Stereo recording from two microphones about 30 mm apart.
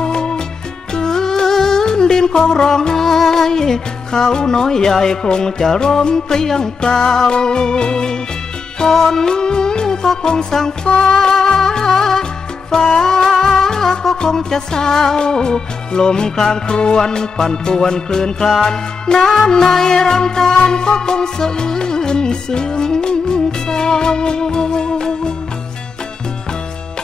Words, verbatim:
พื้นดินคงร้องไห้เขาน้อยใหญ่คงจะล้มเกลี้ยงเกลาฝนก็คงสั่งฟ้าฟ้าก็คงจะเศร้าลมคลางครวญปั่นป่วนคลื่นคลานน้ำในรำธารก็คงซื่นซึมเศร้า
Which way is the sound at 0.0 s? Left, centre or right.
Left.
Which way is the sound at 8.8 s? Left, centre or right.
Centre.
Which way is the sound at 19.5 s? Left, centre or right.
Centre.